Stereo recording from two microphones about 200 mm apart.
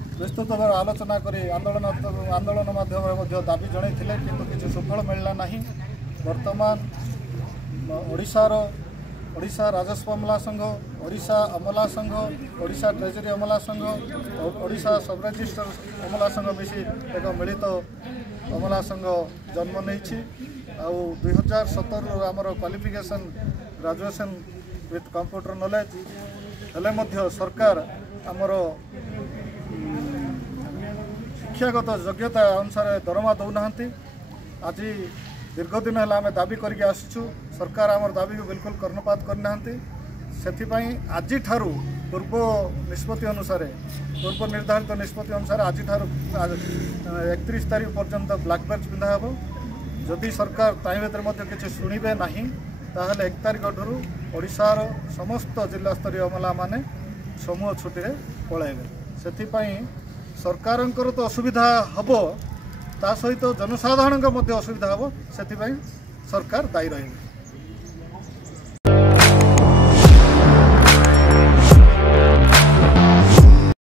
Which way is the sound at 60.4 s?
5° left (ahead or behind).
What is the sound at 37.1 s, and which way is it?
Speech, centre (ahead or behind).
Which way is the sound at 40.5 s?
Centre (ahead or behind).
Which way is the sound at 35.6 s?
Centre (ahead or behind).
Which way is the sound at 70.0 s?
Centre (ahead or behind).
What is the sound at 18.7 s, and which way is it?
Speech, 5° left (ahead or behind).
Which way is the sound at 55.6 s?
Centre (ahead or behind).